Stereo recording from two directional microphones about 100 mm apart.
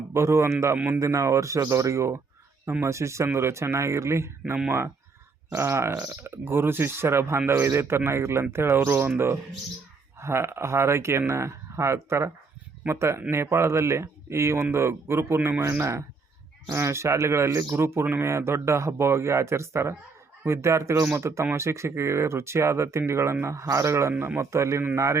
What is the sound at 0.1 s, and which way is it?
Speech, 30° right (ahead or behind).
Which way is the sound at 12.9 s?
25° right (ahead or behind).